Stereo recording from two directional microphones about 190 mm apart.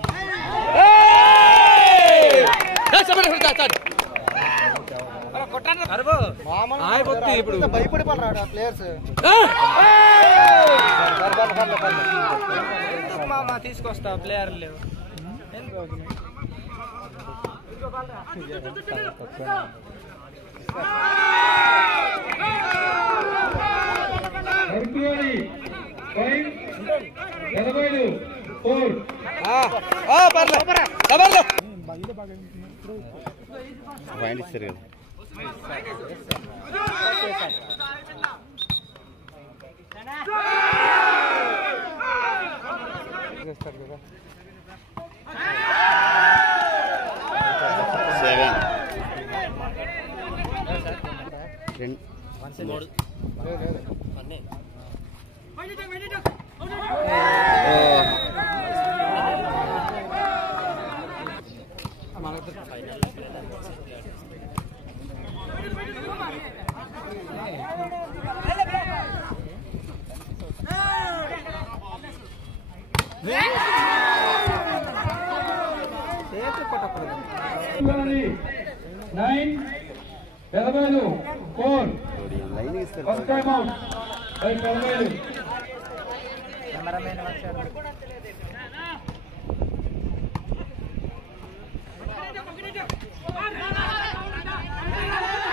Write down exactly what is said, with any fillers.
భయపడిపోతారు players. తీసుకొస్తా player లేవు. Point ఇస్తారు కదా. Nine, Pelavelu, four. First time out by Pelavelu. Cameraman వచ్చారు.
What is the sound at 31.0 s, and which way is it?
Speech, 45° left (ahead or behind).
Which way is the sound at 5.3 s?
35° left (ahead or behind).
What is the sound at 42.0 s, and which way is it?
Battle cry, 10° left (ahead or behind).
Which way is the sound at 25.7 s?
5° left (ahead or behind).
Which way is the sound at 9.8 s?
60° left (ahead or behind).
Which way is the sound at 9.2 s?
30° left (ahead or behind).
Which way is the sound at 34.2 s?
65° left (ahead or behind).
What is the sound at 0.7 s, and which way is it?
Crowd, 45° left (ahead or behind).